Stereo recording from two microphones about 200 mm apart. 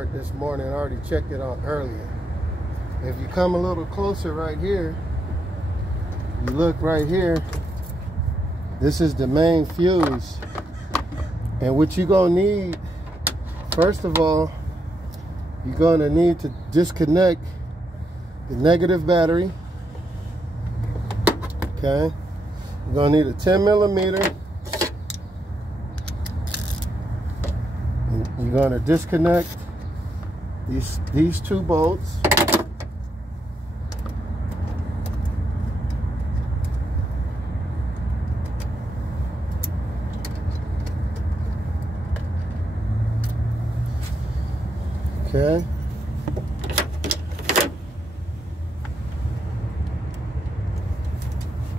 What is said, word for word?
This morning, I already checked it out earlier. If you come a little closer right here, you look right here, this is the main fuse. And what you're gonna need, first of all, you're gonna need to disconnect the negative battery. Okay, you're gonna need a ten millimeter. You're gonna disconnect these these two bolts. Okay.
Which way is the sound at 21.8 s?
20° right (ahead or behind).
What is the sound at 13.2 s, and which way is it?
Vehicle, 10° right (ahead or behind).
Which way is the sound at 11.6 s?
15° right (ahead or behind).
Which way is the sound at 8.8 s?
15° right (ahead or behind).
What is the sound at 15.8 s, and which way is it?
Speech, 15° right (ahead or behind).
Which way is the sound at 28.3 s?
10° right (ahead or behind).